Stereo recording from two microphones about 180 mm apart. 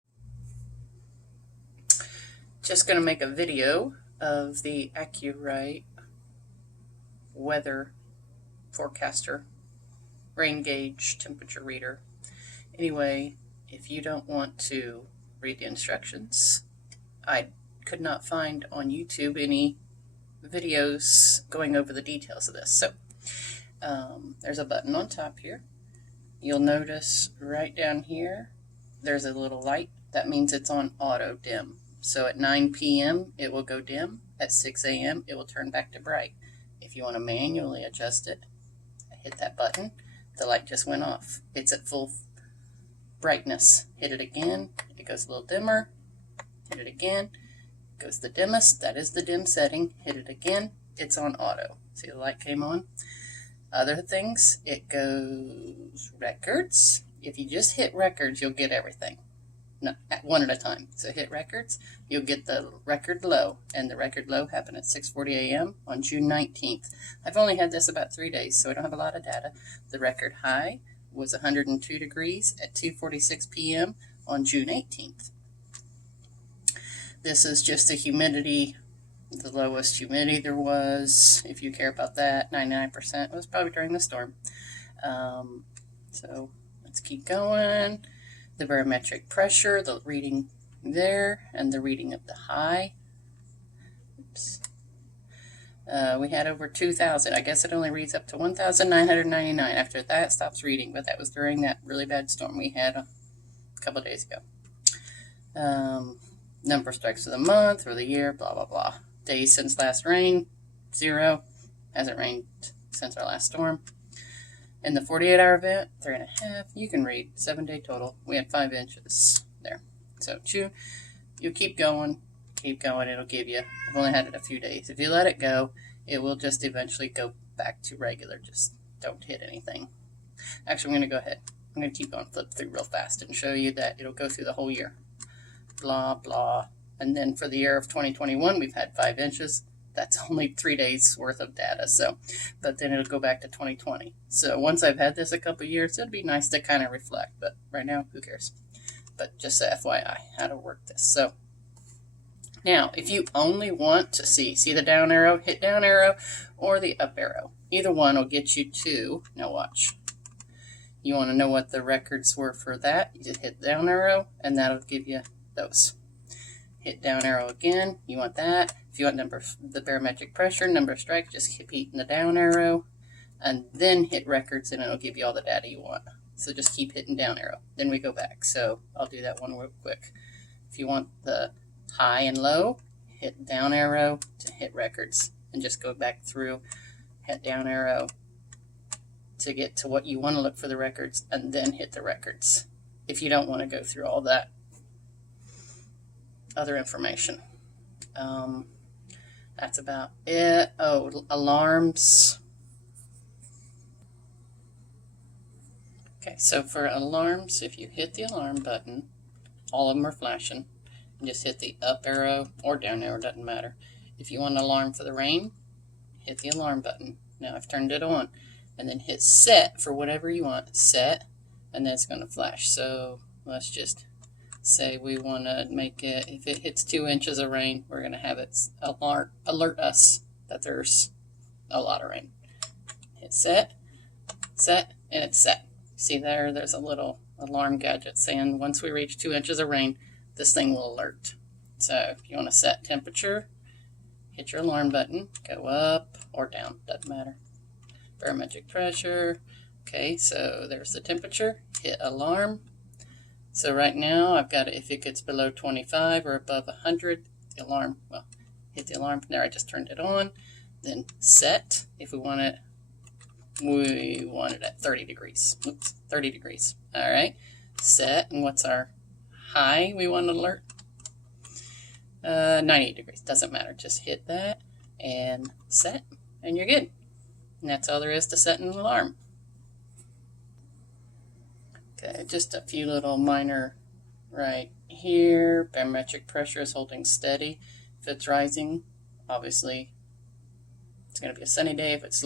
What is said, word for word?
Just going to make a video of the Accurite weather forecaster, rain gauge, temperature reader. Anyway, if you don't want to read the instructions, I could not find on YouTube any videos going over the details of this. So um, there's a button on top here. You'll notice right down here there's a little light. That means it's on auto dim. So at nine P M it will go dim. At six A M it will turn back to bright. If you want to manually adjust it, hit that button. The light just went off. It's at full brightness. Hit it again, it goes a little dimmer. Hit it again, it goes the dimmest. That is the dim setting. Hit it again, it's on auto. See, the light came on. Other things, it goes records. If you just hit records, you'll get everything. No, one at a time. So hit records, you'll get the record low, and the record low happened at six forty A M on June nineteenth. I've only had this about three days, so I don't have a lot of data. The record high was one hundred two degrees at two forty-six P M on June eighteenth. This is just the humidity, the lowest humidity there was, if you care about that. ninety-nine percent was probably during the storm. Um, so let's keep going. The barometric pressure, the reading there, and the reading of the high. Oops. Uh, we had over two thousand. I guess it only reads up to one thousand nine hundred ninety-nine. After that, it stops reading, but that was during that really bad storm we had a couple of days ago. Um, number of strikes of the month or the year, blah, blah, blah. Days since last rain, zero. Hasn't rained since our last storm. In the forty-eight hour event, three and a half. You can read seven day total. We had five inches there. So you, you keep going, keep going. It'll give you. I've only had it a few days. If you let it go, it will just eventually go back to regular. Just don't hit anything. Actually, I'm going to go ahead. I'm going to keep going, flip through real fast and show you that it'll go through the whole year. Blah, blah. And then for the year of twenty twenty-one, we've had five inches. That's only three days worth of data. So, but then it'll go back to twenty twenty. So once I've had this a couple years, it'd be nice to kind of reflect. But right now, who cares? But just F Y I, how to work this. So now, if you only want to see, see the down arrow, hit down arrow, or the up arrow. Either one will get you to, now watch. You want to know what the records were for that, you just hit down arrow, and that'll give you those. Hit down arrow again, you want that. If you want number, the barometric pressure, number of strikes, just keep hitting the down arrow, and then hit records, and it'll give you all the data you want. So just keep hitting down arrow. Then we go back. So I'll do that one real quick. If you want the high and low, hit down arrow to hit records, and just go back through, hit down arrow to get to what you want to look for the records, and then hit the records if you don't want to go through all that other information. Um, that's about it. Oh, alarms. Okay, so for alarms, if you hit the alarm button, all of them are flashing. And just hit the up arrow or down arrow, doesn't matter. If you want an alarm for the rain, hit the alarm button. Now I've turned it on. And then hit set for whatever you want. Set, and then it's going to flash. So let's just say we want to make it, if it hits two inches of rain, we're going to have it alert, alert us that there's a lot of rain. Hit set, set, and it's set. See there, there's a little alarm gadget saying once we reach two inches of rain, this thing will alert. So if you want to set temperature, hit your alarm button, go up or down, doesn't matter. Barometric pressure. Okay, so there's the temperature. Hit alarm. So right now I've got it, if it gets below twenty-five or above one hundred, the alarm, well, hit the alarm. There, I just turned it on. Then set. If we want it, we want it at thirty degrees. Oops, thirty degrees. All right, set. And what's our high we want to alert? Uh, ninety-eight degrees. Doesn't matter. Just hit that and set, and you're good. And that's all there is to setting an alarm. Okay, just a few little minor right here. Barometric pressure is holding steady. If it's rising, obviously it's going to be a sunny day. If it's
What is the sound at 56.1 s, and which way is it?
Speech, 20° left (ahead or behind).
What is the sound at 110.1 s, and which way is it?
A woman's voice, 20° left (ahead or behind).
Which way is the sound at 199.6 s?
25° left (ahead or behind).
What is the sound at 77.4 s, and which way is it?
Speech, 20° left (ahead or behind).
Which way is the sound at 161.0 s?
20° left (ahead or behind).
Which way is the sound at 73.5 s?
20° left (ahead or behind).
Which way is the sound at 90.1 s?
20° left (ahead or behind).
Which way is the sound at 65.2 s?
20° left (ahead or behind).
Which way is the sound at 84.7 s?
20° left (ahead or behind).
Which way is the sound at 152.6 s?
25° left (ahead or behind).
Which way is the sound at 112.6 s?
15° left (ahead or behind).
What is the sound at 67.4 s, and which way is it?
Speech, 20° left (ahead or behind).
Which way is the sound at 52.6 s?
20° left (ahead or behind).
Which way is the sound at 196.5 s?
25° left (ahead or behind).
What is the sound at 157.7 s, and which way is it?
Speech, 20° left (ahead or behind).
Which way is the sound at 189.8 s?
25° left (ahead or behind).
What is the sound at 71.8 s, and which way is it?
Speech, 20° left (ahead or behind).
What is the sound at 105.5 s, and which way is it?
A woman's voice, 15° left (ahead or behind).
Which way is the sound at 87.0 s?
20° left (ahead or behind).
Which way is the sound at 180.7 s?
20° left (ahead or behind).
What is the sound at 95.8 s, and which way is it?
A woman's voice, 15° left (ahead or behind).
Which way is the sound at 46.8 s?
20° left (ahead or behind).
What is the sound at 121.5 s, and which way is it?
Speech, 15° left (ahead or behind).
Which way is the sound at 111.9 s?
15° left (ahead or behind).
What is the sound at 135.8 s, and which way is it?
Speech, 20° left (ahead or behind).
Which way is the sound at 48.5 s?
20° left (ahead or behind).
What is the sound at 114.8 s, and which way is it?
Speech, 15° left (ahead or behind).